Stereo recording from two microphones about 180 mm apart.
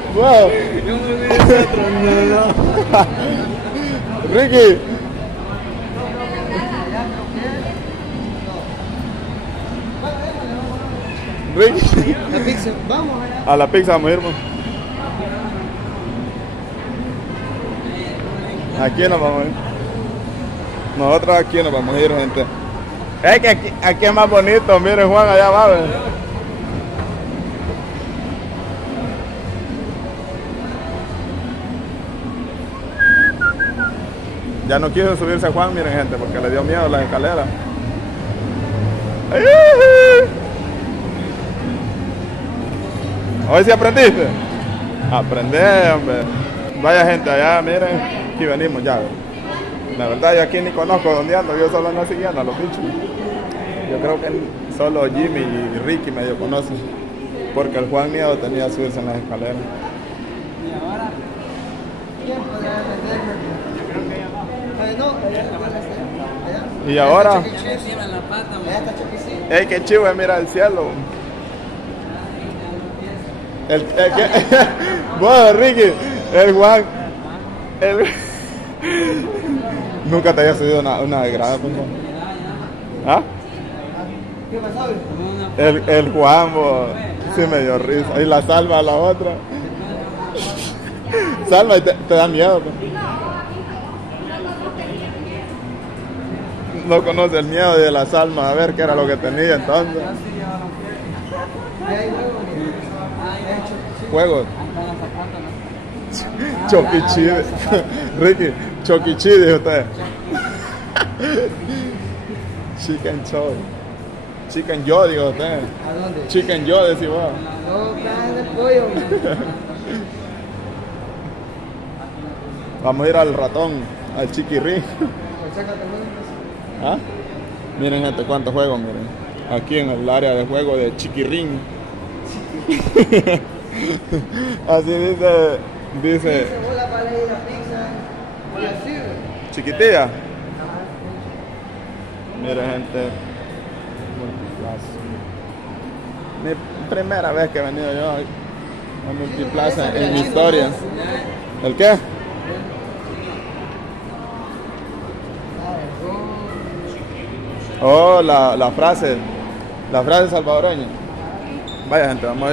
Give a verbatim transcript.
Wow. Ricky. Ricky. La pizza, vamos a la pizza, vamos, hermano. ¿A quién nos vamos a ir? Nosotros aquí nos vamos a ir, gente. Es que aquí, aquí es más bonito, miren Juan, allá va, ¿ves? Ya no quiso subirse a Juan, miren gente, porque le dio miedo a las escaleras. ¿Hoy sí aprendiste? Aprendé, hombre. Vaya gente, allá miren, aquí venimos ya. La verdad yo aquí ni conozco dónde ando, yo solo ando siguiendo a los bichos. Yo creo que solo Jimmy y Ricky medio conocen, porque el Juan miedo tenía que subirse en las escaleras. ¿Y ahora? ¿Quién podría defenderme? Yo creo que allá abajo. ¿Y ahora? Ey, qué chivo es mirar el cielo. El, el que, bueno, Ricky, el Juan, el, nunca te había subido una, una grada, pues. ¿Ah? ¿Qué pasó? El, el Juan, bo, sí me dio risa. Y la Salva a la otra. Salva y te, te da miedo, pues. No conoce el miedo de la Salma, a ver qué era lo que tenía entonces. Juegos. Choquichide. Ricky, choquichide usted. Chicken choy. Chicken yo, digo usted. ¿A dónde? Chicken yo, decís vos. No, caja de pollo. Vamos a ir al ratón, al chiquirrín. ¿Ah? Miren gente, cuántos juegos, miren. Aquí en el área de juego de chiquirrín. Así dice, dice. Chiquitilla. Miren gente. Mi primera vez que he venido yo a Multiplaza en mi historia. ¿El qué? Oh, la, la frase, la frase salvadoreña. Vaya gente, vamos a ir.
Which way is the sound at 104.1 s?
25° right (ahead or behind).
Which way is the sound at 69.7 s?
Centre (ahead or behind).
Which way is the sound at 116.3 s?
35° right (ahead or behind).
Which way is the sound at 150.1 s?
30° right (ahead or behind).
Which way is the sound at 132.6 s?
40° right (ahead or behind).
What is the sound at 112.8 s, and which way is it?
Speech, 25° right (ahead or behind).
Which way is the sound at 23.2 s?
10° right (ahead or behind).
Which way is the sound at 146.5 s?
20° right (ahead or behind).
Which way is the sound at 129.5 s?
40° right (ahead or behind).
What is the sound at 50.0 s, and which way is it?
Speech, 15° right (ahead or behind).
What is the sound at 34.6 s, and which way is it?
Speech, 15° right (ahead or behind).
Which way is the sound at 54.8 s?
15° right (ahead or behind).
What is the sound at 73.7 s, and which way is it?
A man's voice, 25° right (ahead or behind).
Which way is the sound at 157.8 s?
15° right (ahead or behind).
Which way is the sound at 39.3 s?
Centre (ahead or behind).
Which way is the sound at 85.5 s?
15° right (ahead or behind).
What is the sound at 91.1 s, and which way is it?
A man's voice, 20° right (ahead or behind).